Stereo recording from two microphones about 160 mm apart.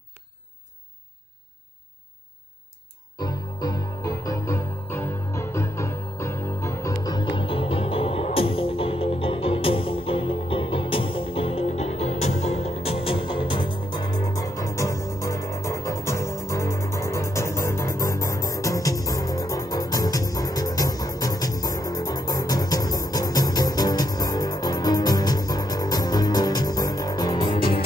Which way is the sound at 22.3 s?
25° left (ahead or behind).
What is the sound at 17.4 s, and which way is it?
Music, 15° left (ahead or behind).